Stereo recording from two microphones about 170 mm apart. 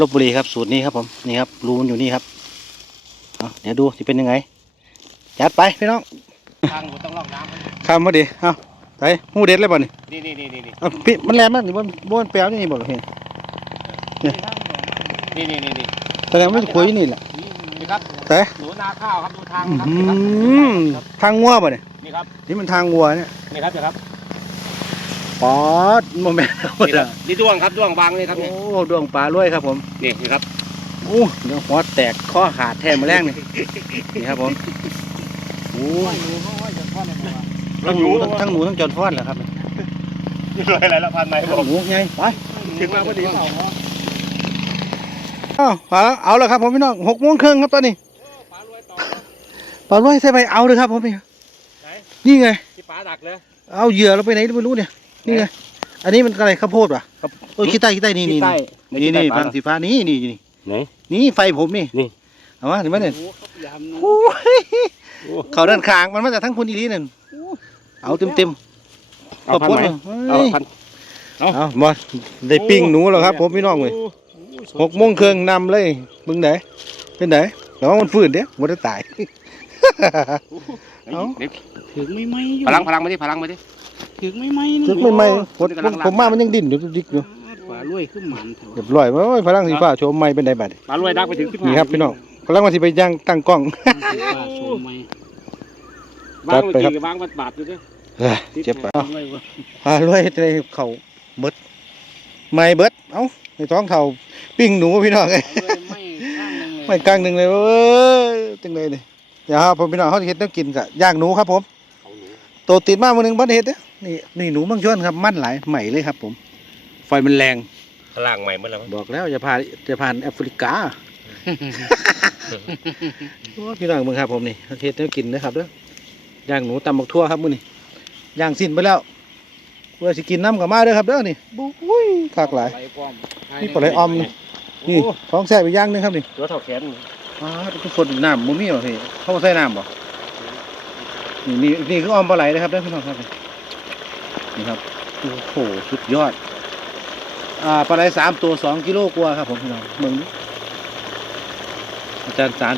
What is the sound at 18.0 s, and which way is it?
Speech, 25° right (ahead or behind).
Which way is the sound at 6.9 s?
30° right (ahead or behind).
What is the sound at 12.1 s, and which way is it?
Speech, 25° right (ahead or behind).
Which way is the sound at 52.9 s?
35° left (ahead or behind).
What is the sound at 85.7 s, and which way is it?
Speech, 5° right (ahead or behind).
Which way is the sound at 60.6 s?
30° left (ahead or behind).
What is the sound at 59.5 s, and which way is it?
Speech, 5° left (ahead or behind).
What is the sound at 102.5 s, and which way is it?
Speech, 5° right (ahead or behind).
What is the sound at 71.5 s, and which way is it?
Speech, 5° right (ahead or behind).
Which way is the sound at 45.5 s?
5° right (ahead or behind).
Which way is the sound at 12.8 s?
40° right (ahead or behind).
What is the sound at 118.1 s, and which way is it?
Speech, 50° right (ahead or behind).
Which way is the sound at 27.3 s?
65° right (ahead or behind).